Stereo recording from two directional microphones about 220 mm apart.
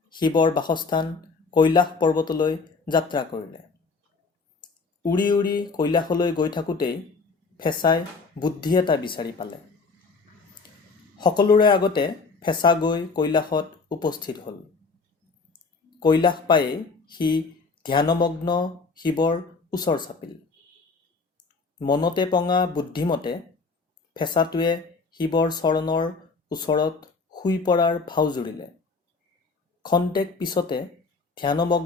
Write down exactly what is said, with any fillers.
শিৱৰ বাসস্থান কৈলাশ পৰ্বতলৈ যাত্ৰা কৰিলে। উৰি উৰি কৈলাশলৈ গৈ থাকোঁতেই ফেঁচাই বুদ্ধি এটা বিচাৰি পালে। সকলোৰে আগতে ফেঁচা গৈ কৈলাশত উপস্থিত হ'ল। কৈলাশ পায়েই সি ধ্যানমগ্ন শিৱৰ ওচৰ চাপিল। মনতে পঙা বুদ্ধিমতে ফেঁচাটোৱে শিৱৰ চৰণৰ ওচৰত শুই পৰাৰ ভাও জুৰিলে। খন্তেক পিছতে ধ্যানমগ্ন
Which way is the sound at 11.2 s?
20° left (ahead or behind).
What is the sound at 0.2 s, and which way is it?
Speech, 20° left (ahead or behind).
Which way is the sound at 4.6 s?
20° left (ahead or behind).